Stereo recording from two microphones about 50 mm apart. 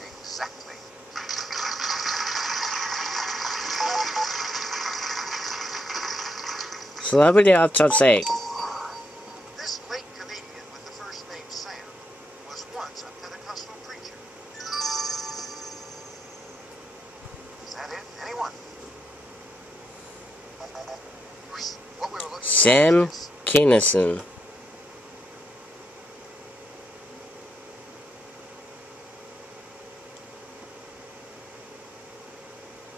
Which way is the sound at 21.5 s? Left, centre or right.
Centre.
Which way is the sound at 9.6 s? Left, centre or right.
Centre.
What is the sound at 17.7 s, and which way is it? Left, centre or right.
Vehicle, centre.